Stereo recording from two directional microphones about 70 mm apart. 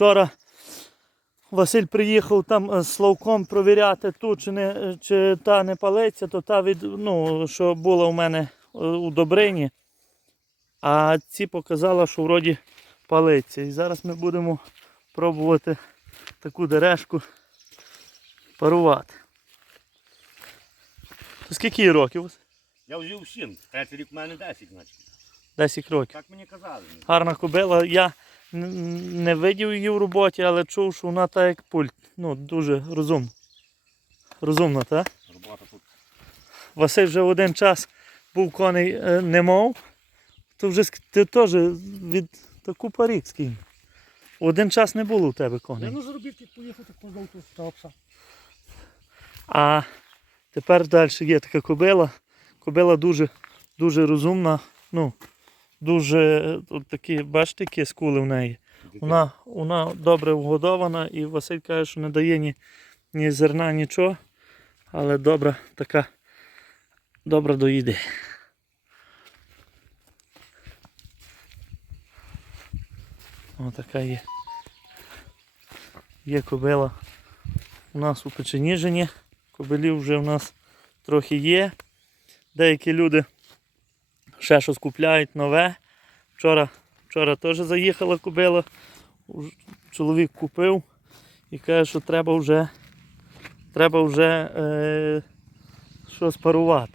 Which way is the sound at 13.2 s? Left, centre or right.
Right.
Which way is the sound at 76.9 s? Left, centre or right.
Right.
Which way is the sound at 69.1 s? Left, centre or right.
Left.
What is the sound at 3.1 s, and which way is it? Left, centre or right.
Speech, centre.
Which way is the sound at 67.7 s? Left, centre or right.
Left.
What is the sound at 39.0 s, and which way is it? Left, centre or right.
Speech, centre.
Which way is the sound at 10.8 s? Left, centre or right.
Centre.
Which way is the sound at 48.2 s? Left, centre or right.
Centre.